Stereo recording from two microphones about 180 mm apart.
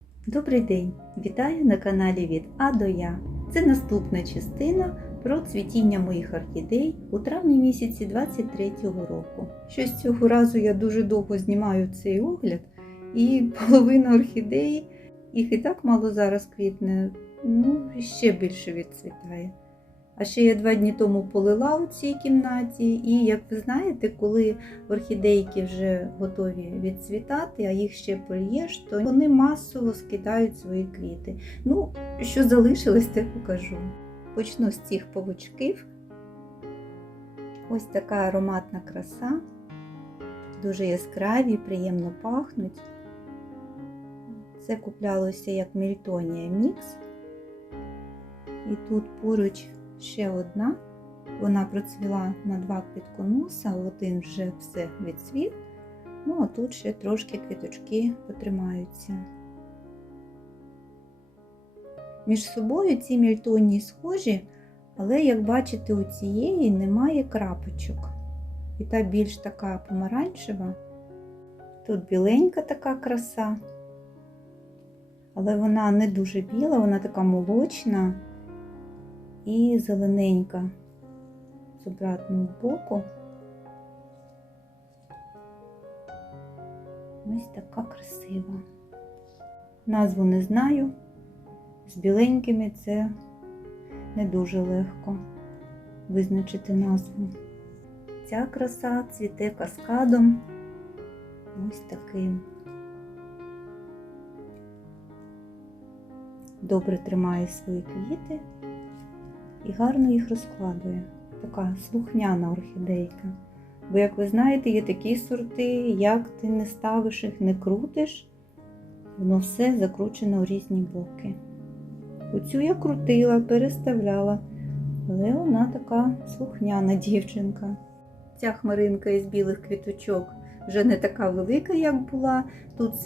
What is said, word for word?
Добрий день! Вітаю на каналі від А до Я. Це наступна частина про цвітіння моїх орхідей у травні місяці двадцять третього року. Щось цього разу я дуже довго знімаю цей огляд, і половина орхідей, їх і так мало зараз квітне, ну ще більше відцвітає. А ще я два дні тому полила у цій кімнаті, і як ви знаєте, коли орхідейки вже готові відцвітати, а їх ще польєш, то вони масово скидають свої квіти. Ну, що залишилось, те покажу. Почну з цих павучків. Ось така ароматна краса. Дуже яскраві, приємно пахнуть. Це куплялося як Мільтонія мікс. І тут поруч ще одна, вона процвіла на два квітконоса, один вже все відцвів, ну а тут ще трошки квіточки потримаються. Між собою ці мільтонії схожі, але, як бачите, у цієї немає крапочок. І та більш така помаранчева. Тут біленька така краса, але вона не дуже біла, вона така молочна. І зелененька з обратного боку. Ось така красива. Назву не знаю. З біленькими це не дуже легко визначити назву. Ця краса цвіте каскадом. Ось таким. Добре тримає свої квіти. І гарно їх розкладує. Така слухняна орхідейка. Бо, як ви знаєте, є такі сорти, як ти не ставиш їх, не крутиш, воно все закручено у різні боки. Оцю я крутила, переставляла, але вона така слухняна дівчинка. Ця хмаринка із білих квіточок вже не така велика, як була. Тут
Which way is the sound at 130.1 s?
10° right (ahead or behind).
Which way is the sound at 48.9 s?
Centre (ahead or behind).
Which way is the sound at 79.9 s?
Centre (ahead or behind).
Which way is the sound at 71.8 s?
Centre (ahead or behind).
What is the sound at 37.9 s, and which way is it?
Speech, 20° right (ahead or behind).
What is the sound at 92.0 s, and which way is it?
Speech, 5° right (ahead or behind).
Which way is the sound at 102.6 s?
Centre (ahead or behind).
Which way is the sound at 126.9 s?
10° right (ahead or behind).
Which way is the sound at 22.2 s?
10° left (ahead or behind).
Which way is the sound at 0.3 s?
5° left (ahead or behind).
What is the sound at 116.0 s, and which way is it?
Speech, 10° right (ahead or behind).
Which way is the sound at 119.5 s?
10° right (ahead or behind).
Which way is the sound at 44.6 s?
20° right (ahead or behind).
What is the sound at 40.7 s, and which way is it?
Speech, 20° right (ahead or behind).